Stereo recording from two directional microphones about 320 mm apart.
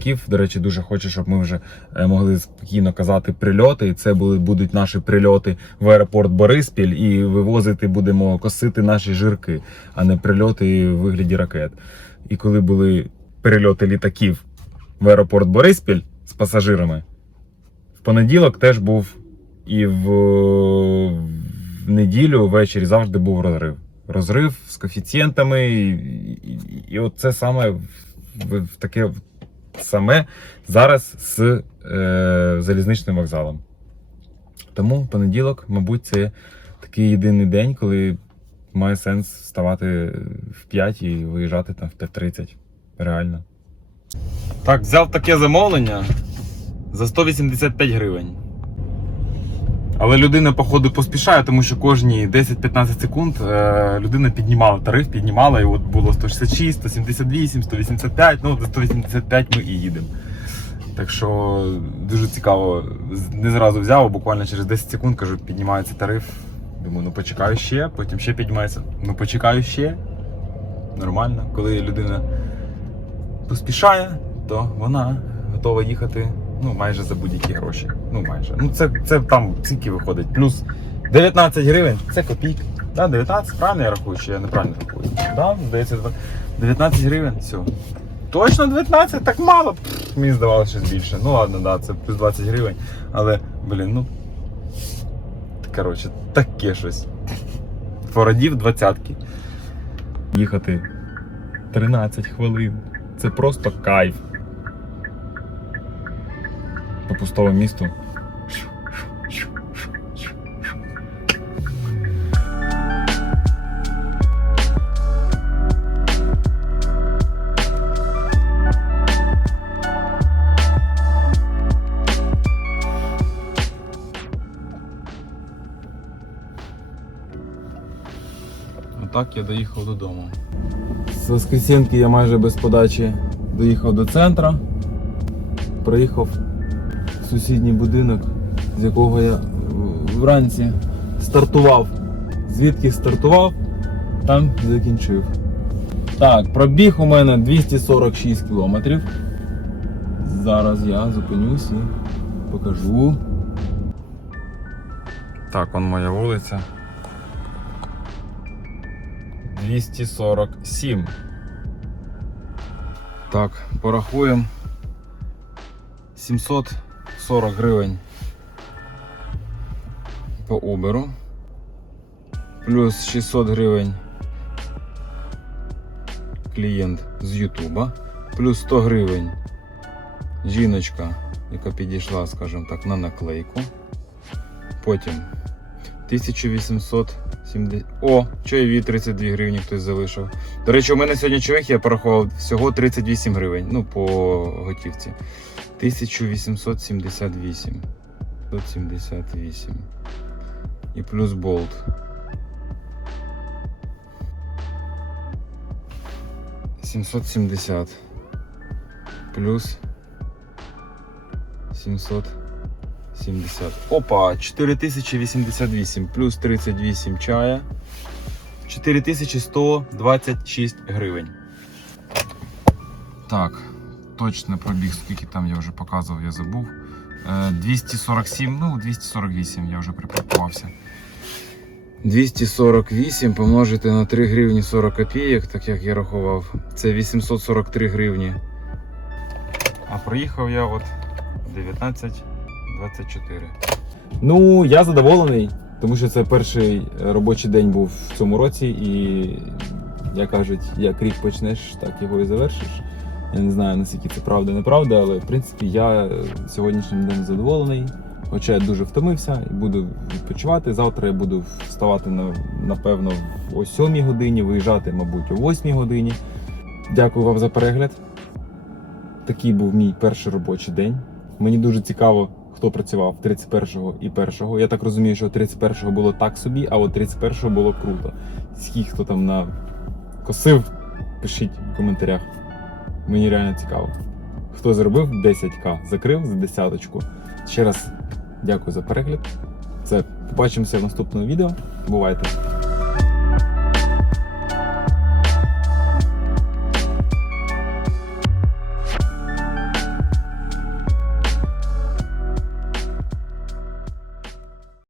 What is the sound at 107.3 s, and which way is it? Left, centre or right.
Speech, centre.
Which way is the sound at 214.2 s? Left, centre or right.
Centre.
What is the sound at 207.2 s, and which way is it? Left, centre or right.
Speech, centre.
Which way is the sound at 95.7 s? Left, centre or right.
Centre.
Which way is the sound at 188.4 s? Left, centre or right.
Centre.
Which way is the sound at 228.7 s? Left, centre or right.
Centre.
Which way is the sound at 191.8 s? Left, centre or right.
Centre.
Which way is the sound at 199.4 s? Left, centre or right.
Centre.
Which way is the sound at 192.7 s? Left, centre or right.
Centre.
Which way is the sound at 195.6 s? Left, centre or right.
Centre.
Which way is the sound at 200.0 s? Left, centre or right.
Centre.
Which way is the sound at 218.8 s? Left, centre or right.
Centre.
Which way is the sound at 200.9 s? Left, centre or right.
Centre.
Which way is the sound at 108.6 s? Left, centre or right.
Centre.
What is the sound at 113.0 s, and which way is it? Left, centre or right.
Music, centre.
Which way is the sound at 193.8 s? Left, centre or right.
Centre.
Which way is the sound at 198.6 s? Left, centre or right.
Centre.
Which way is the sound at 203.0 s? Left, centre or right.
Centre.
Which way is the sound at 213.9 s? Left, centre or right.
Centre.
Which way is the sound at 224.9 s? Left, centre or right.
Centre.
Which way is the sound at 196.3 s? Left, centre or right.
Centre.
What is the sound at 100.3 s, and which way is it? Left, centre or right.
Speech, centre.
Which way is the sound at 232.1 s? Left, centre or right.
Centre.